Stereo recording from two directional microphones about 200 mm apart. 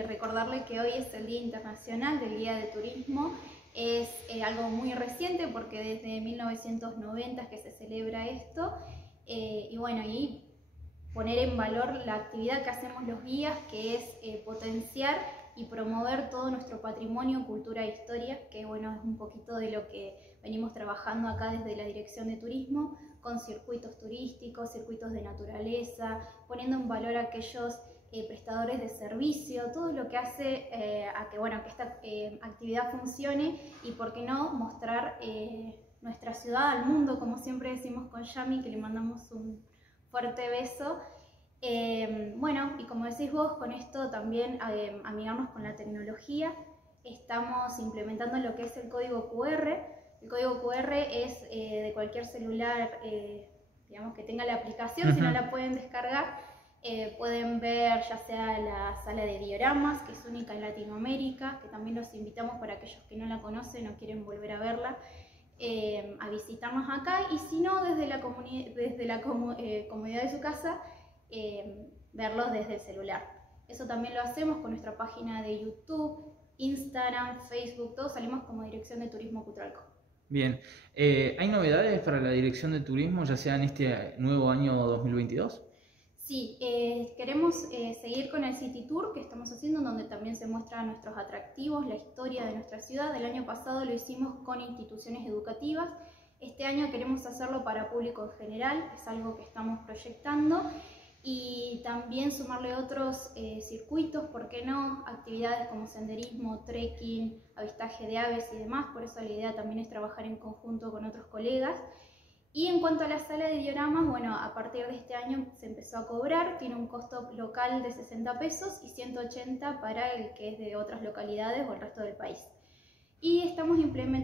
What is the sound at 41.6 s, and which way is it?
A woman's voice, 5° right (ahead or behind).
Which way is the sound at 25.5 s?
10° right (ahead or behind).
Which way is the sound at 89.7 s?
10° right (ahead or behind).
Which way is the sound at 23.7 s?
5° right (ahead or behind).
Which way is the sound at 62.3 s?
10° right (ahead or behind).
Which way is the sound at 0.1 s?
10° right (ahead or behind).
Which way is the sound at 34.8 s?
5° right (ahead or behind).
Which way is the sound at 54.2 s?
10° right (ahead or behind).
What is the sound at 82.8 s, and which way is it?
Speech, 55° right (ahead or behind).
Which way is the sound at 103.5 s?
5° right (ahead or behind).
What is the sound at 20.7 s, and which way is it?
A woman's voice, 10° right (ahead or behind).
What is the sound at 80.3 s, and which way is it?
Speech, 55° right (ahead or behind).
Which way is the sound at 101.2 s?
10° right (ahead or behind).